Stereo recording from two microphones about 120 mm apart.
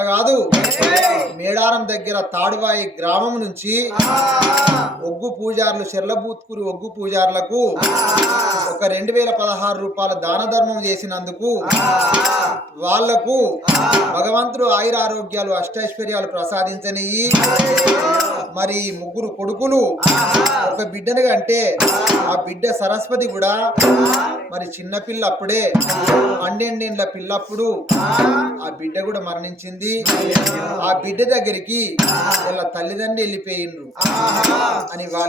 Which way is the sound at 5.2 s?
25° right (ahead or behind).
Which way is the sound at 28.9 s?
20° right (ahead or behind).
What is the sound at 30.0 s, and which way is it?
Speech, 5° right (ahead or behind).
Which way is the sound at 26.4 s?
20° right (ahead or behind).